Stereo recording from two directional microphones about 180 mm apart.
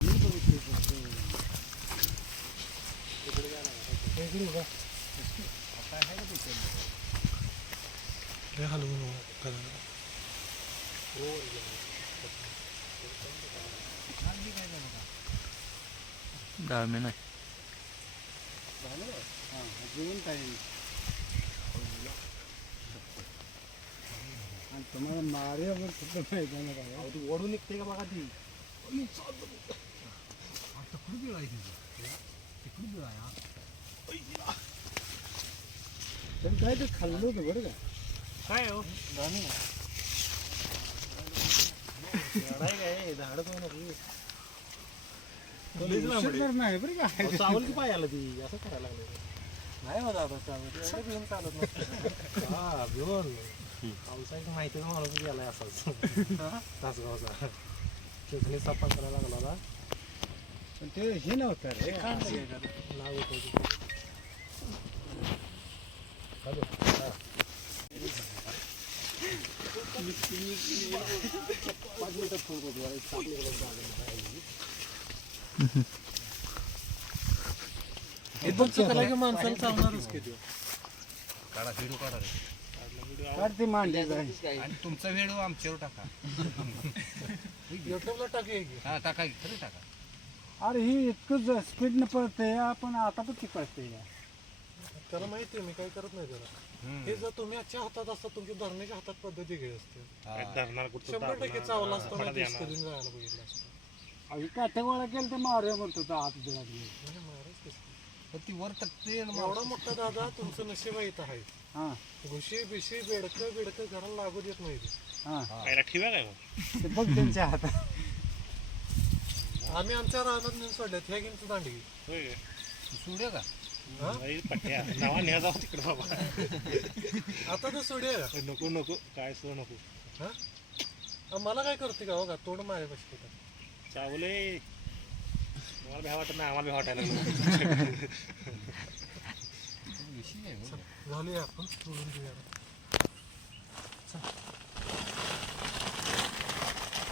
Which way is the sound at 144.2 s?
10° left (ahead or behind).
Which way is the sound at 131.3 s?
5° right (ahead or behind).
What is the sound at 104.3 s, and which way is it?
Speech, 10° left (ahead or behind).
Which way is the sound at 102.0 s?
60° right (ahead or behind).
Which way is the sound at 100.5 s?
60° right (ahead or behind).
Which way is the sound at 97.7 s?
15° right (ahead or behind).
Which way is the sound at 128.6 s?
60° right (ahead or behind).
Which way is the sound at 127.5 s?
10° right (ahead or behind).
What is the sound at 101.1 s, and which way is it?
Speech, 45° right (ahead or behind).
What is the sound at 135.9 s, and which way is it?
Speech, 55° right (ahead or behind).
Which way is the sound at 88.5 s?
35° right (ahead or behind).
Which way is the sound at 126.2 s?
65° right (ahead or behind).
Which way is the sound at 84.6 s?
35° right (ahead or behind).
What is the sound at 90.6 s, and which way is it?
Speech, 15° left (ahead or behind).